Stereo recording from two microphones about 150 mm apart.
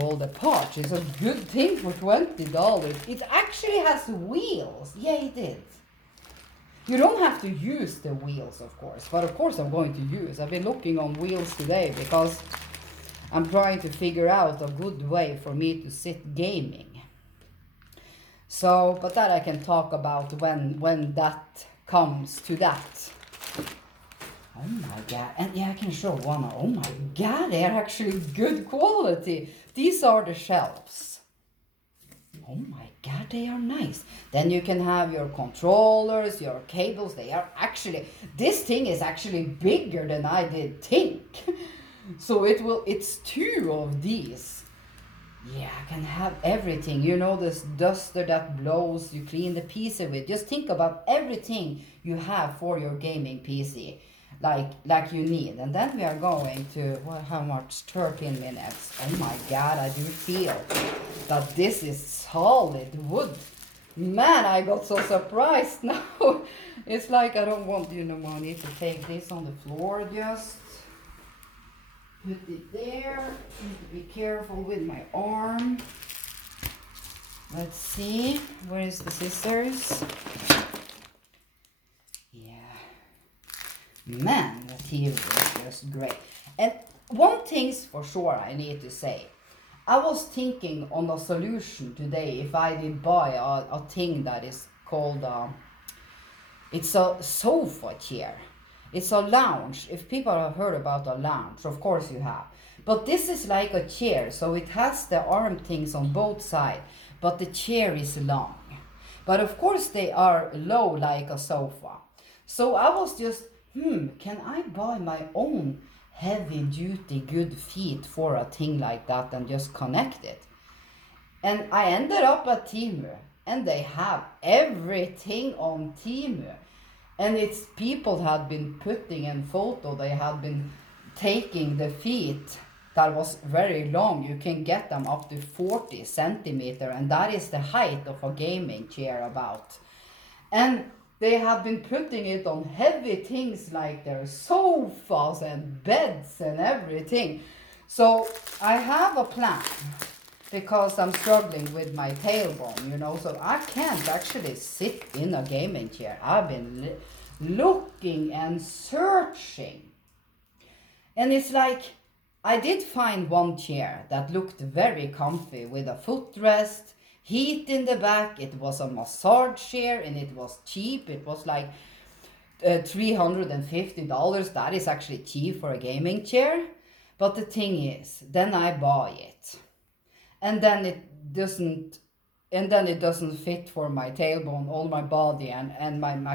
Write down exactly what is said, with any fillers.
All the parts is a good thing for twenty dollars. It actually has wheels. Yeah, it did. You don't have to use the wheels, of course. But of course I'm going to use. I've been looking on wheels today because I'm trying to figure out a good way for me to sit gaming. So, but that I can talk about when, when that comes to that. Oh my god, and yeah, I can show one. Oh my god, they're actually good quality. These are the shelves. Oh my god, they are nice. Then you can have your controllers, your cables. They are actually, this thing is actually bigger than I did think. So it will, it's two of these. Yeah, I can have everything. You know, this duster that blows, you clean the P C with. Just think about everything you have for your gaming P C. Like, like you need. And then we are going to, well, how much? thirteen minutes. Oh my god, I do feel that this is solid wood. Man, I got so surprised now. It's like I don't want, you know, I need to take this on the floor just. Put it there. Need to be careful with my arm. Let's see. Where is the scissors? Man, the T V is just great. And one thing's for sure I need to say. I was thinking on a solution today if I did buy a, a thing that is called, uh, it's a sofa chair. It's a lounge. If people have heard about a lounge, of course you have. But this is like a chair, so it has the arm things on both sides, but the chair is long. But of course they are low like a sofa. So I was just, Hmm, can I buy my own heavy duty good feet for a thing like that and just connect it? And I ended up at Temu and they have everything on Temu. And it's people had been putting in photo, they had been taking the feet that was very long. You can get them up to forty centimeter and that is the height of a gaming chair about. And they have been putting it on heavy things like their sofas and beds and everything. So I have a plan because I'm struggling with my tailbone, you know, so I can't actually sit in a gaming chair. I've been looking and searching. And it's like, I did find one chair that looked very comfy with a footrest, heat in the back. It was a massage chair and it was cheap. It was like uh, three hundred fifty dollars. That is actually cheap for a gaming chair. But the thing is, then I buy it. And then it doesn't, and then it doesn't fit for my tailbone, all my body and, and my, my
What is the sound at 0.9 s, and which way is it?
Speech, 35° left (ahead or behind).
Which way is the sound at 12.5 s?
20° left (ahead or behind).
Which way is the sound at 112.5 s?
40° left (ahead or behind).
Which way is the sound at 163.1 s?
40° left (ahead or behind).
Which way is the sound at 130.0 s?
40° left (ahead or behind).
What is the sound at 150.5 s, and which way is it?
A woman's voice, 30° left (ahead or behind).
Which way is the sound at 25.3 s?
40° left (ahead or behind).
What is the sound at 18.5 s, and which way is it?
Speech, 40° left (ahead or behind).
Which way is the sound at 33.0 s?
45° left (ahead or behind).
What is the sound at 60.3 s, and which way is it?
Speech, 50° left (ahead or behind).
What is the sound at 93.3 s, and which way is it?
Speech, 40° left (ahead or behind).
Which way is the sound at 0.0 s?
40° left (ahead or behind).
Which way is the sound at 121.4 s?
40° left (ahead or behind).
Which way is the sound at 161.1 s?
40° left (ahead or behind).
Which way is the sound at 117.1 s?
40° left (ahead or behind).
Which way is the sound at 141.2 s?
45° left (ahead or behind).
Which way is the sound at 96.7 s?
40° left (ahead or behind).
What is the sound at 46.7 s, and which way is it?
Speech, 45° left (ahead or behind).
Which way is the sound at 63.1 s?
40° left (ahead or behind).